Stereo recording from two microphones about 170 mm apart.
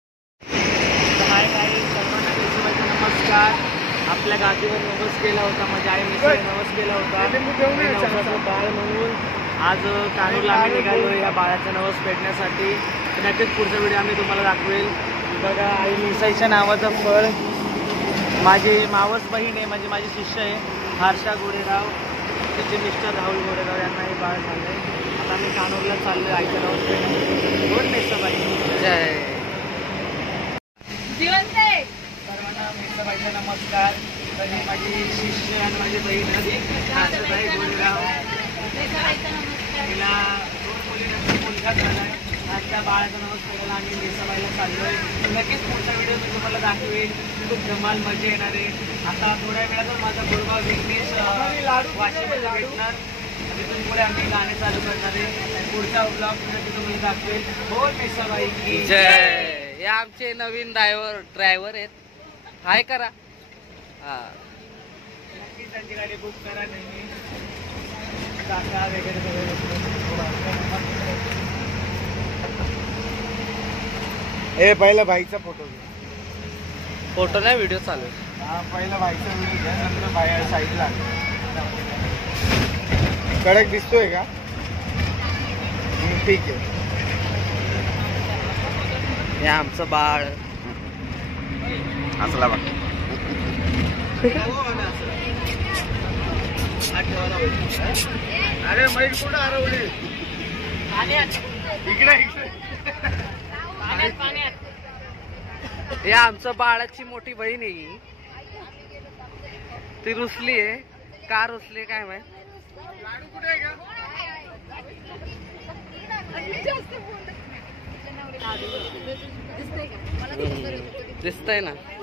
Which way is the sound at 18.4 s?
20° right (ahead or behind).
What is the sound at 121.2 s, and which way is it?
Speech, 30° right (ahead or behind).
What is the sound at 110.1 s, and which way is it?
Speech, 10° right (ahead or behind).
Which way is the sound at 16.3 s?
Centre (ahead or behind).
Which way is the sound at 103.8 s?
35° right (ahead or behind).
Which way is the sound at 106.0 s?
10° right (ahead or behind).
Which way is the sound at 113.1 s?
90° right.